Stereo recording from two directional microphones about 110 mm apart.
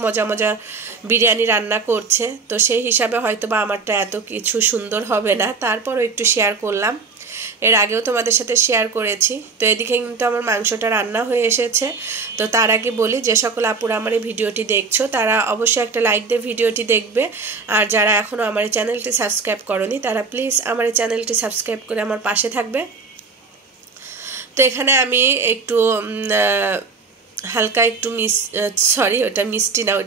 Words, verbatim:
মজা মজা বিরিয়ানি রান্না করছে, তো সেই হিসাবে হয়তো বা আমারটা এত কিছু সুন্দর হবে না, তারপরও একটু শেয়ার করলাম। এর আগেও তোমাদের সাথে শেয়ার করেছি। তো এদিকে কিন্তু আমার মাংসটা রান্না হয়ে এসেছে। তো তার আগে বলি, যে সকল আপুরা আমার এই ভিডিওটি দেখছো তারা অবশ্যই একটা লাইক দিয়ে ভিডিওটি দেখবে, আর যারা এখনও আমার এই চ্যানেলটি সাবস্ক্রাইব করনি তারা প্লিজ আমার এই চ্যানেলটি সাবস্ক্রাইব করে আমার পাশে থাকবে। তো এখানে আমি একটু হালকা একটু মিস সরি ওটা মিষ্টি না,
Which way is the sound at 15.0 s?
20° right (ahead or behind).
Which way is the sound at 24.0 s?
25° right (ahead or behind).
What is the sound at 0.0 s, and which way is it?
Speech, 20° right (ahead or behind).